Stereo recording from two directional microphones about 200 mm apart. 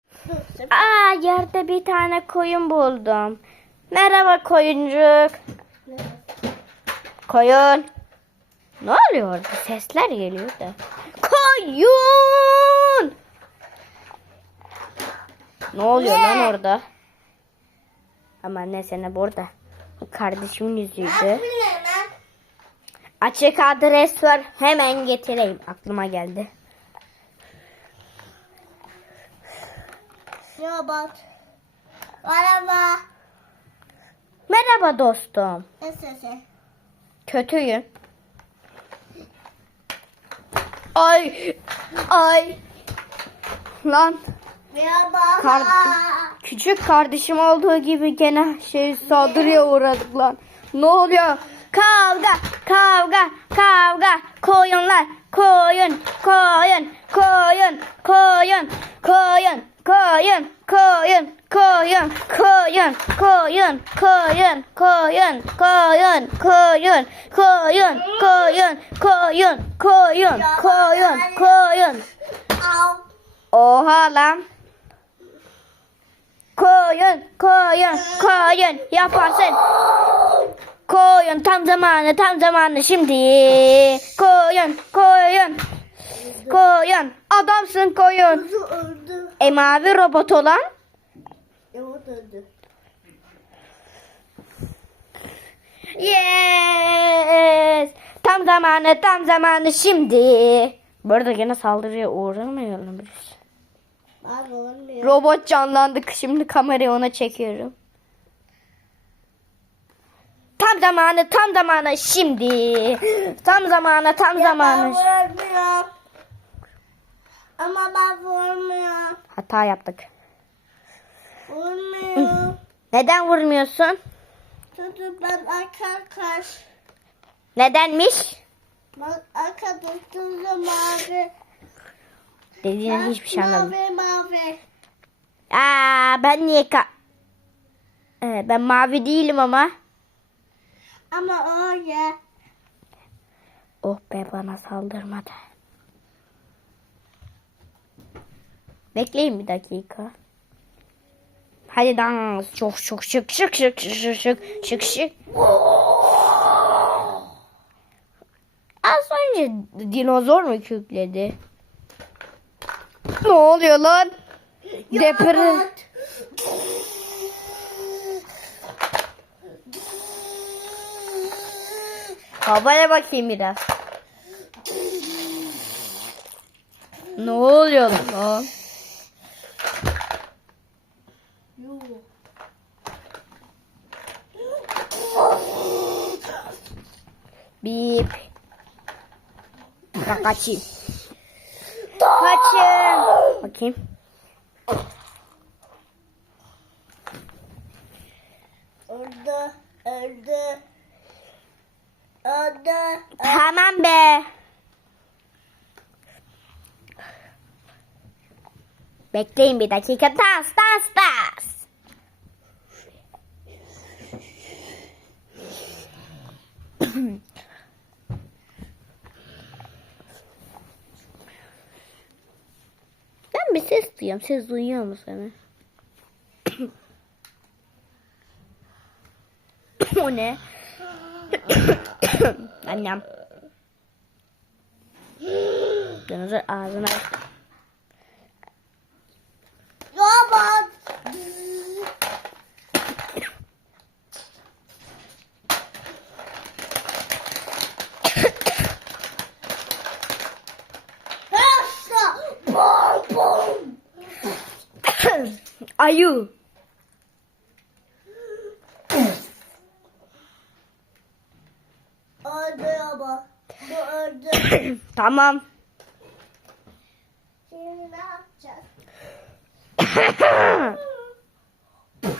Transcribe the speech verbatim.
Aa, yerde bir tane koyun buldum. Merhaba koyuncuk. Koyun. Ne oluyor? Sesler geliyor da. Koyun. Ne oluyor ne? Lan orada? Ama neyse ne burada. Kardeşimin yüzüydü. Açık adres var. Hemen getireyim. Aklıma geldi. Robot. Merhaba. Merhaba dostum. Nasılsın? Kötüyüm. Ay. Ay. Lan. Merhaba. Kar Küçük kardeşim olduğu gibi gene şey saldırıya uğradık lan. Ne oluyor? Kavga, kavga, kavga. Koyunlar, koyun, koyun, koyun, koyun, koyun, koyun, koyun, koyun, koyun, koyun, koyun, koyun, koyun, koyun, koyun, koyun, koyun, koyun, koyun, koyun. Oha lan. Koyun, koyun, koyun yaparsın. Koyun tam zamanı, tam zamanı şimdi. Koyun, koyun, koyun. Adamsın koyun. E mavi robot olan? Evet öldü. Yes. Tam zamanı, tam zamanı şimdi. Bu arada gene saldırıya uğramayalım biz. Robot canlandı. Şimdi kamerayı ona çekiyorum. Tam zamanı, tam zamanı şimdi. Tam zamanı, tam ya zamanı. Ben ama ben vurmuyorum. Hata yaptık. Vurmuyorum. Neden vurmuyorsun? Çocuk ben arkadaş. Nedenmiş? Ben arkadaşım mavi. Dediğine hiçbir şey anlamadım. Mavi mavi. Aa, ben niye ka... Ee, ben mavi değilim ama. Ama öyle. Oh be, bana saldırmadı. Bekleyin bir dakika. Hadi dans. Çok çok şık şık şık şık şık şık şık. Az önce dinozor mu kükredi? Ne oluyor lan? Deprem. Havaya bakayım biraz. Ne oluyor lan? Bip. Bak kaçayım. Kaçın. Bakayım. Öldü. Öldü. Öldü. Tamam be. Bekleyin bir dakika. Dans dans dans. Ben bir ses duyuyorum. Ses duyuyor musun? O ne? Annem. Dinozor ağzına. Robot. Ayı. Öldü ama. Bu öldü. Tamam. Şimdi ne yapacağız?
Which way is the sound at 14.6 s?
Centre (ahead or behind).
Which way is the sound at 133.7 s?
45° right (ahead or behind).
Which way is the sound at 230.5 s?
5° left (ahead or behind).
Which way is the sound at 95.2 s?
35° left (ahead or behind).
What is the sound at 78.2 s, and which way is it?
Speech, 5° left (ahead or behind).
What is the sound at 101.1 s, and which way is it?
A woman's voice, 5° left (ahead or behind).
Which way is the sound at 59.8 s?
10° left (ahead or behind).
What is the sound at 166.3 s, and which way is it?
Wheeze, 30° right (ahead or behind).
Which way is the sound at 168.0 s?
20° right (ahead or behind).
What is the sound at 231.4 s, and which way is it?
Cough, 10° left (ahead or behind).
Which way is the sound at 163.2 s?
Centre (ahead or behind).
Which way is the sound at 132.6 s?
10° left (ahead or behind).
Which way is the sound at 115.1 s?
25° right (ahead or behind).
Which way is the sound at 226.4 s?
Centre (ahead or behind).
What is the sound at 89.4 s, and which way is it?
Speech, 5° left (ahead or behind).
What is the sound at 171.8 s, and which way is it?
Chicken, centre (ahead or behind).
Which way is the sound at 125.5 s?
30° right (ahead or behind).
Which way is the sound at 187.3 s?
10° left (ahead or behind).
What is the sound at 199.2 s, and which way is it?
Female singing, 35° right (ahead or behind).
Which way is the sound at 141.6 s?
40° right (ahead or behind).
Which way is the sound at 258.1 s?
20° right (ahead or behind).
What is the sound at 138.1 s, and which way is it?
Speech, 10° left (ahead or behind).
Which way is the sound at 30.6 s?
15° right (ahead or behind).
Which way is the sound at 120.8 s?
10° left (ahead or behind).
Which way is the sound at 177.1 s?
Centre (ahead or behind).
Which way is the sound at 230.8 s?
25° right (ahead or behind).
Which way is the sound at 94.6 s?
15° left (ahead or behind).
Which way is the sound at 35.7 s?
15° right (ahead or behind).